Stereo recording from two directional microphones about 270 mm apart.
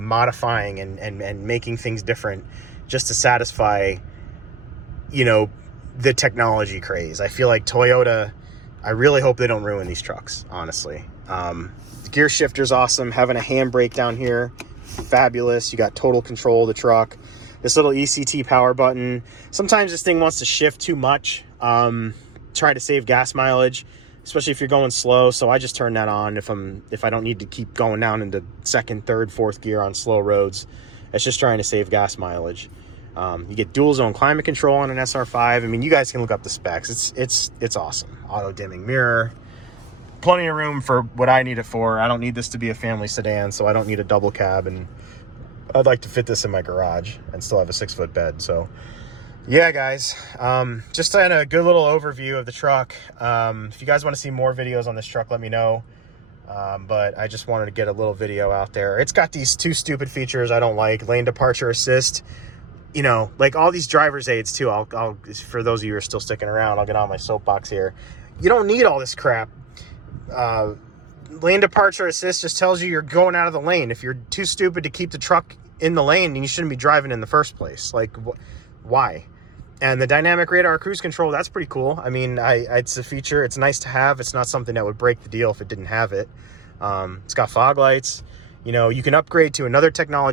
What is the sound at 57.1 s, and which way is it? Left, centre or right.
Speech, right.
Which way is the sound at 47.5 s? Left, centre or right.
Right.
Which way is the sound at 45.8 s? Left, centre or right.
Right.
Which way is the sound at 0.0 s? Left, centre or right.
Centre.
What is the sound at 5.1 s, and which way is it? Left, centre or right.
Speech, centre.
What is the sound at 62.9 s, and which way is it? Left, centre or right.
Speech, centre.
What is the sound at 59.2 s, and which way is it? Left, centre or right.
Speech, centre.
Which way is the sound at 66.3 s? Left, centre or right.
Right.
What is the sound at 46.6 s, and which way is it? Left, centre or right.
Speech, right.